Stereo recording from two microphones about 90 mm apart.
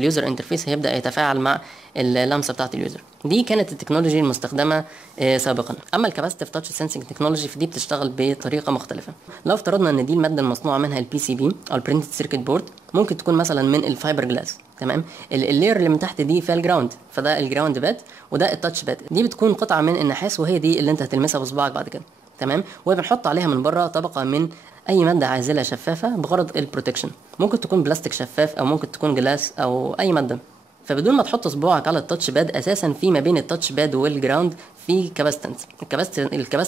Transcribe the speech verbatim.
اليوزر انترفيس هيبدا يتفاعل مع اللمسه بتاعه اليوزر. دي كانت التكنولوجي المستخدمه سابقا. اما الكاباسيتيف تاتش سنسنج تكنولوجي فدي بتشتغل بطريقه مختلفه. لو افترضنا ان دي الماده المصنوعه منها البي سي بي او البرنتد سيركت بورد، ممكن تكون مثلا من الفايبر جلاس، تمام. اللير اللي من تحت دي فيها الجراوند، فده الجراوند باد وده التاتش باد. دي بتكون قطعه من النحاس وهي دي اللي انت هتلمسها بصباعك بعد كده، تمام. وبنحط عليها من بره طبقه من اي ماده عازله شفافه بغرض البروتكشن. ممكن تكون بلاستيك شفاف او ممكن تكون جلاس او اي ماده. فبدون ما تحط صباعك على التاتش باد اساسا في ما بين التاتش باد والجراوند في كاباستنس. الكاباستنس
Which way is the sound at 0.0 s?
Centre (ahead or behind).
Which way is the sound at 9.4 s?
25° right (ahead or behind).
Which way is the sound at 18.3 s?
25° right (ahead or behind).